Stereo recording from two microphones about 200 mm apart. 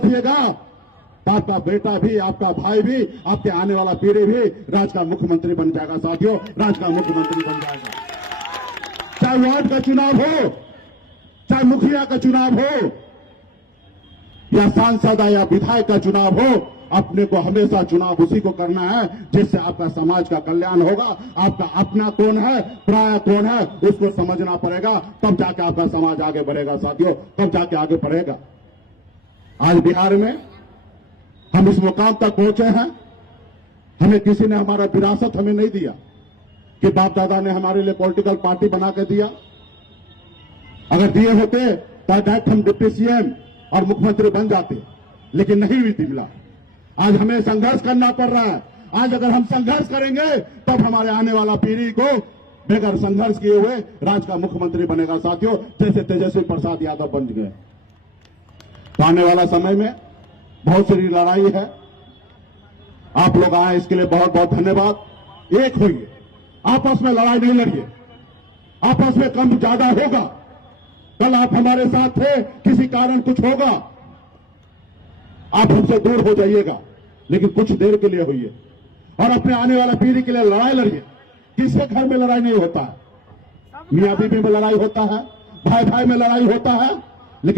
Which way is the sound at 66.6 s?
40° right (ahead or behind).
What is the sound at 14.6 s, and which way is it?
Speech, 45° right (ahead or behind).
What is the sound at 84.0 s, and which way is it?
A man's voice, 45° right (ahead or behind).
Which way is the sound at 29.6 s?
50° right (ahead or behind).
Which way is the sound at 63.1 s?
45° right (ahead or behind).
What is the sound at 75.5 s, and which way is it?
A man's voice, 45° right (ahead or behind).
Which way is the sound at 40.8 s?
50° right (ahead or behind).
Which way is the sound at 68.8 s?
45° right (ahead or behind).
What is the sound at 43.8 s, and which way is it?
A man's voice, 45° right (ahead or behind).